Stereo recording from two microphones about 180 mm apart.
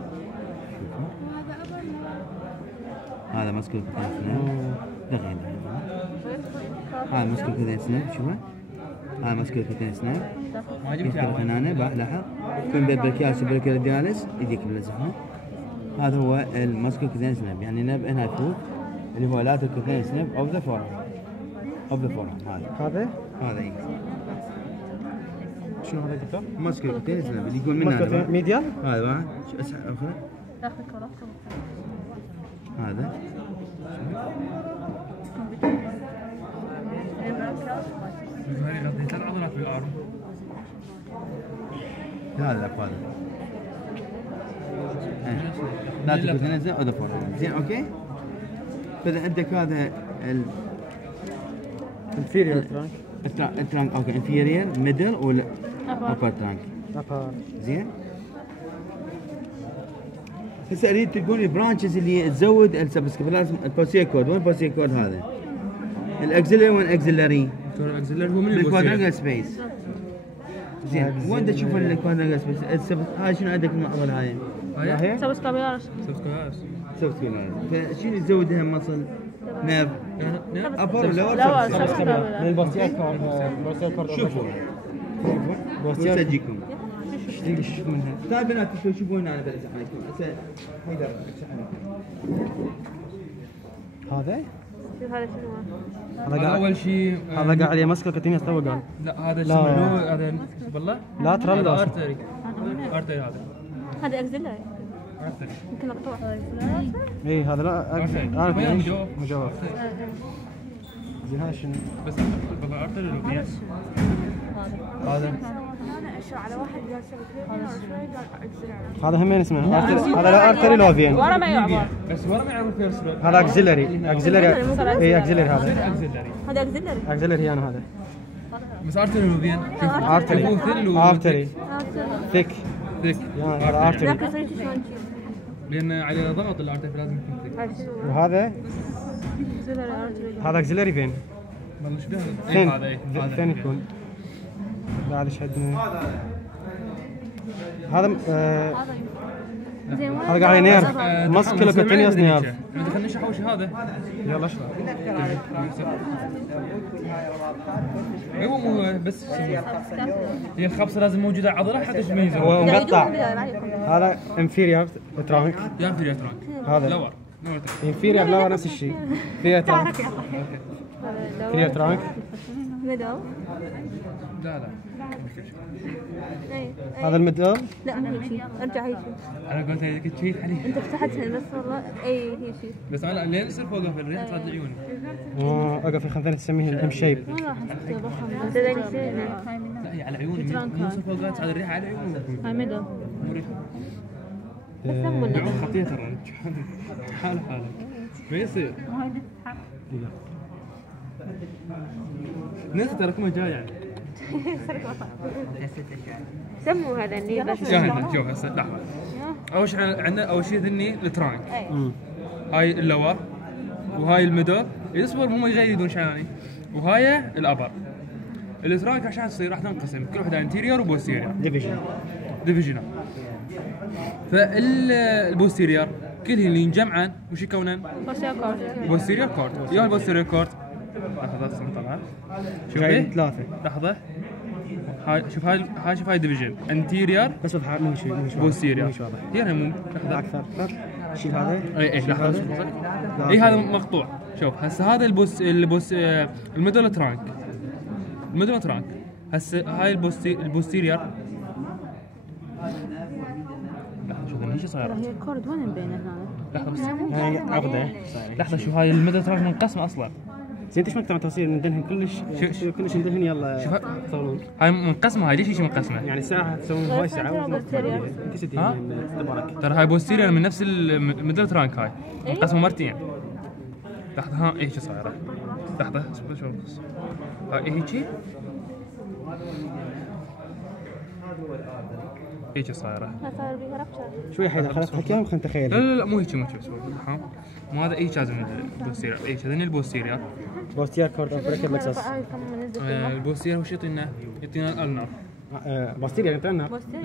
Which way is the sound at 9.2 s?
50° left (ahead or behind).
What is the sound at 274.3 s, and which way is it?
Speech, 75° left (ahead or behind).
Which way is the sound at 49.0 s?
60° left (ahead or behind).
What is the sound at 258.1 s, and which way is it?
A man's voice, 50° left (ahead or behind).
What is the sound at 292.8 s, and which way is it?
A man's voice, 70° left (ahead or behind).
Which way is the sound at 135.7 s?
70° left (ahead or behind).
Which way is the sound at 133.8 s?
40° left (ahead or behind).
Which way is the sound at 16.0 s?
55° left (ahead or behind).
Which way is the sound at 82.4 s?
40° left (ahead or behind).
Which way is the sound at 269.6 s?
75° left (ahead or behind).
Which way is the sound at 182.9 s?
55° left (ahead or behind).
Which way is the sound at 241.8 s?
60° left (ahead or behind).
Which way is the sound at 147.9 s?
40° left (ahead or behind).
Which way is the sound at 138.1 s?
50° left (ahead or behind).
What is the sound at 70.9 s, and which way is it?
A man's voice, 60° left (ahead or behind).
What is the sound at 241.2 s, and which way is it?
A man's voice, 40° left (ahead or behind).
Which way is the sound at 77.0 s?
60° left (ahead or behind).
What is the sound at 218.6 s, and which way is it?
A man's voice, 65° left (ahead or behind).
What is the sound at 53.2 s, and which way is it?
A man's voice, 45° left (ahead or behind).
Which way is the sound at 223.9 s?
55° left (ahead or behind).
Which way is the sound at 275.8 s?
80° left.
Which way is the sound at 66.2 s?
55° left (ahead or behind).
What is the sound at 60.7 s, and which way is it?
A man's voice, 45° left (ahead or behind).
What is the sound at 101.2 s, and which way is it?
A man's voice, 35° left (ahead or behind).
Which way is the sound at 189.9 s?
55° left (ahead or behind).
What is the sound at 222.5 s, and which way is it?
A man's voice, 65° left (ahead or behind).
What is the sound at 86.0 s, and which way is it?
Speech, 50° left (ahead or behind).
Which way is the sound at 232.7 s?
65° left (ahead or behind).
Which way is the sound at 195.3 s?
55° left (ahead or behind).